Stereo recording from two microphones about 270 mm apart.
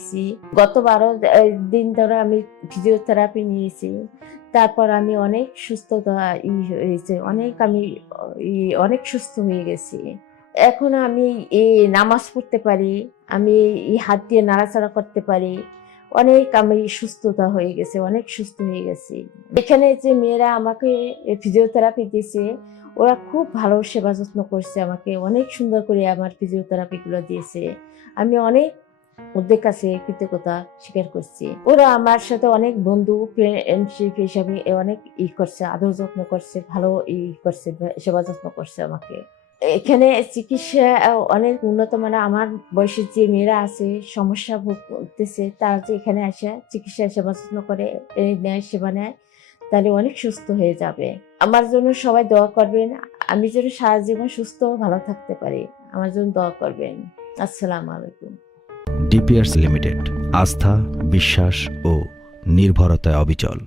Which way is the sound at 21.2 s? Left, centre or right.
Left.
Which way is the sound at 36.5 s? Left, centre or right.
Left.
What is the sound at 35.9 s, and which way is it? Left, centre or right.
Speech, left.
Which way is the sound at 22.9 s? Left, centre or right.
Left.